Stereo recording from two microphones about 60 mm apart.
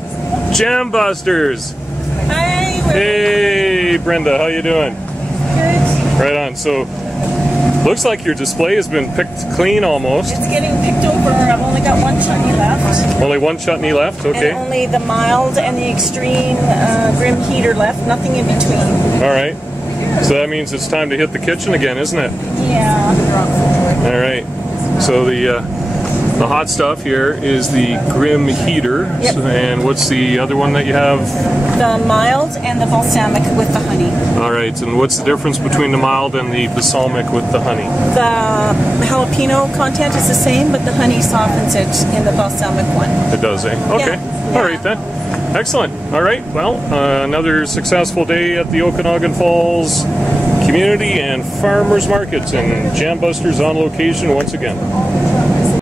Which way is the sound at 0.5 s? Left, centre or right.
Centre.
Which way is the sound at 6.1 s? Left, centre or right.
Centre.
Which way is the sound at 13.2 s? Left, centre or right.
Centre.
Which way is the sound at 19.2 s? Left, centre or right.
Centre.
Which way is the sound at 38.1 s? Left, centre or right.
Centre.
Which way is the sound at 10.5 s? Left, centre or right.
Centre.